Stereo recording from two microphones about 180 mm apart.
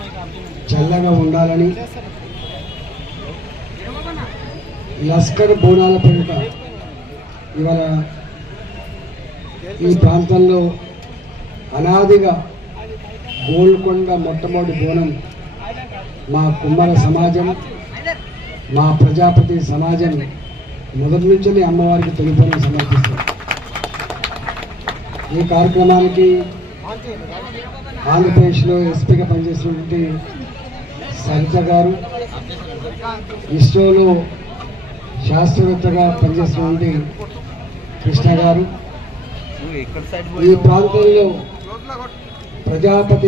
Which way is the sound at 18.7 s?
70° right (ahead or behind).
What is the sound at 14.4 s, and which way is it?
A man's voice, 45° right (ahead or behind).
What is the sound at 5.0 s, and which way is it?
Speech, 75° right (ahead or behind).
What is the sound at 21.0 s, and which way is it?
A man's voice, 90° right.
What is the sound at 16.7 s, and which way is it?
A man's voice, 50° right (ahead or behind).